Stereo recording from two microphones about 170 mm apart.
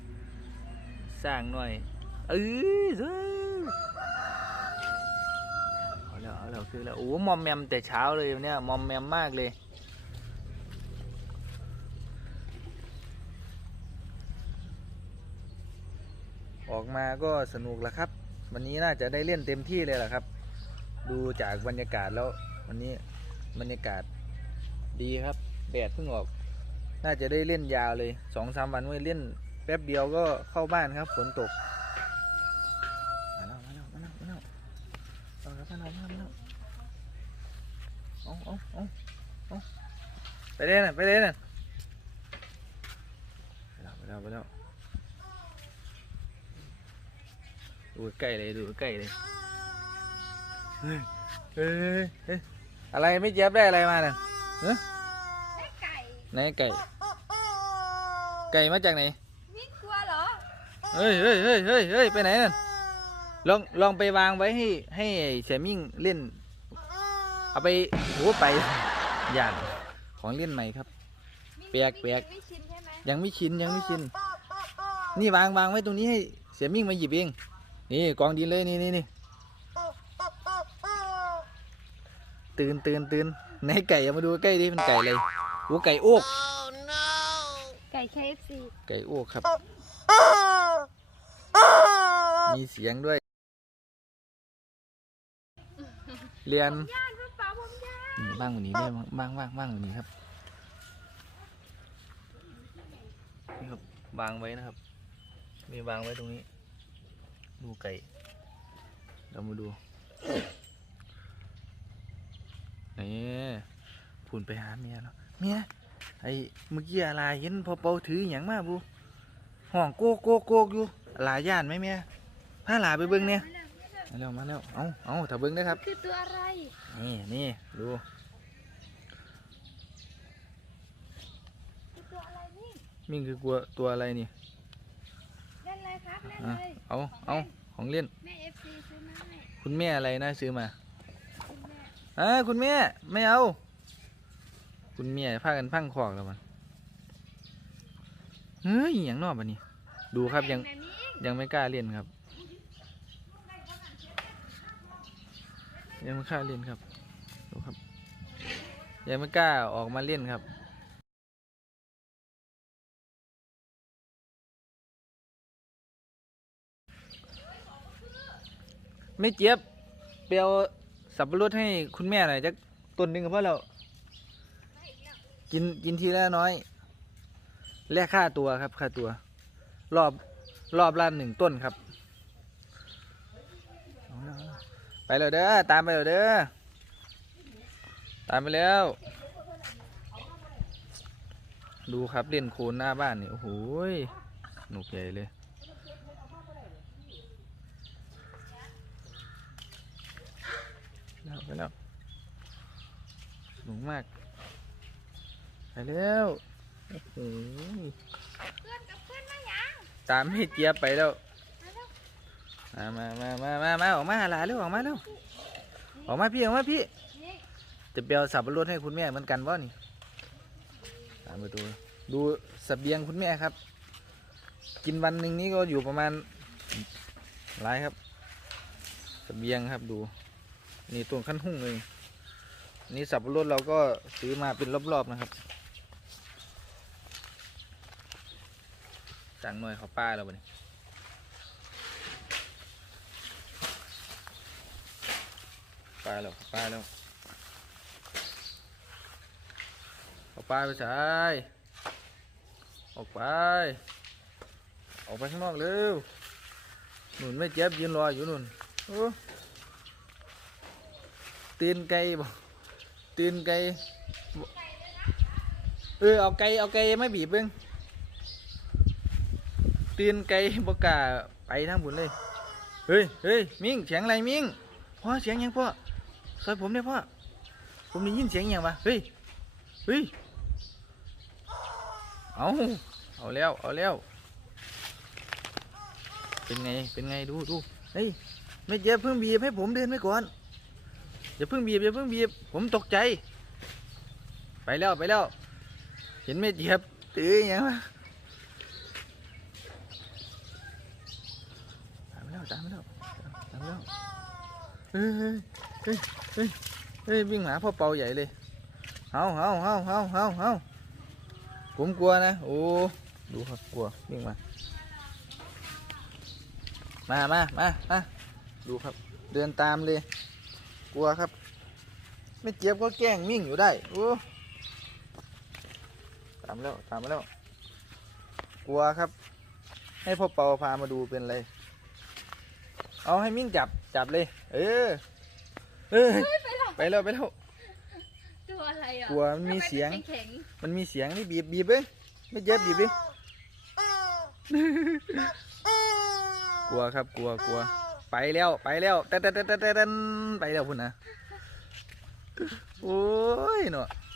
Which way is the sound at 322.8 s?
35° right (ahead or behind).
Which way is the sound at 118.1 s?
10° right (ahead or behind).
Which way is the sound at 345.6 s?
55° left (ahead or behind).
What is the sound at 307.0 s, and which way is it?
Speech, 20° right (ahead or behind).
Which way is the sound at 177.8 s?
15° right (ahead or behind).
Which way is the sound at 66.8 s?
85° left.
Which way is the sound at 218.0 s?
15° right (ahead or behind).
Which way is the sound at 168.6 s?
15° right (ahead or behind).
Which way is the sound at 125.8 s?
80° left.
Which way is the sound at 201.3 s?
5° right (ahead or behind).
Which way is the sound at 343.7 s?
60° left (ahead or behind).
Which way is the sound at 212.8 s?
10° right (ahead or behind).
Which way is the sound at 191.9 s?
10° right (ahead or behind).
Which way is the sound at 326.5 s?
15° right (ahead or behind).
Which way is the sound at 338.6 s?
75° left (ahead or behind).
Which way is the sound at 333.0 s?
15° right (ahead or behind).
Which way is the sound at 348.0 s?
5° right (ahead or behind).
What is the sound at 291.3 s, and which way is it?
Speech, 10° right (ahead or behind).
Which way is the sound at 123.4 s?
70° left (ahead or behind).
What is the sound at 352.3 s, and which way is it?
Speech, 15° right (ahead or behind).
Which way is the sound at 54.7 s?
75° left (ahead or behind).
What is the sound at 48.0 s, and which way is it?
Speech, 10° right (ahead or behind).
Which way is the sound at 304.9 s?
20° right (ahead or behind).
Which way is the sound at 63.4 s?
Centre (ahead or behind).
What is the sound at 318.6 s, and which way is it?
Speech, 15° right (ahead or behind).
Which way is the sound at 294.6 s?
10° right (ahead or behind).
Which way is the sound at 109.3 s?
10° right (ahead or behind).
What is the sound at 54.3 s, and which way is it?
Cat, 85° left.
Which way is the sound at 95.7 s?
Centre (ahead or behind).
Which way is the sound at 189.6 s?
20° left (ahead or behind).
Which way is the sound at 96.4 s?
20° right (ahead or behind).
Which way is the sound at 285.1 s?
5° left (ahead or behind).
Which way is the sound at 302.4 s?
20° right (ahead or behind).